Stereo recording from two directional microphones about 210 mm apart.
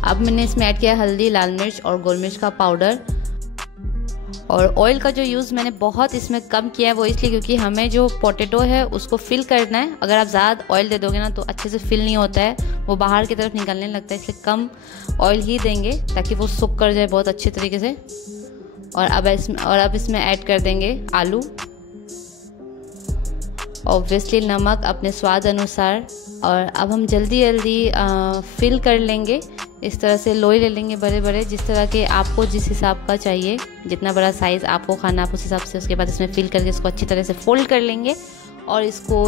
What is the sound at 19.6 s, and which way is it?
A woman's voice, 35° left (ahead or behind).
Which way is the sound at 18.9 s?
35° left (ahead or behind).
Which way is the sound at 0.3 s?
40° left (ahead or behind).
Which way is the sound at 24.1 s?
35° left (ahead or behind).